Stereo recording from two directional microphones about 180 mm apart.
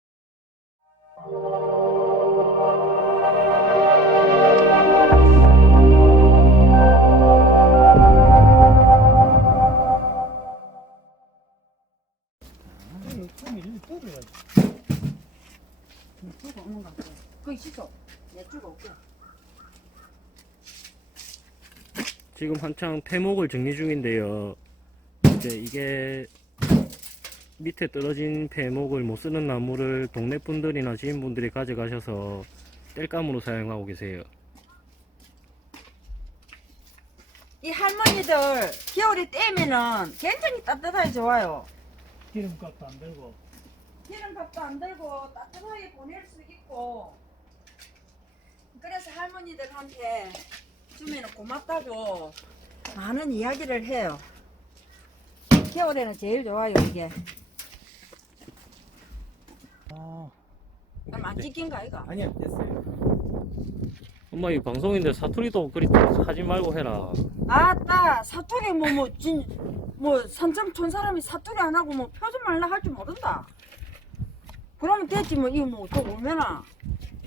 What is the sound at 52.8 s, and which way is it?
Speech, 10° left (ahead or behind).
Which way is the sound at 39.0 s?
20° left (ahead or behind).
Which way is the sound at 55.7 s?
20° left (ahead or behind).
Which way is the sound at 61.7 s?
20° left (ahead or behind).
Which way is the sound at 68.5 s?
5° left (ahead or behind).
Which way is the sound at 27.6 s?
15° left (ahead or behind).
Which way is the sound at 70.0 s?
20° left (ahead or behind).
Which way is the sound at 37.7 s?
35° left (ahead or behind).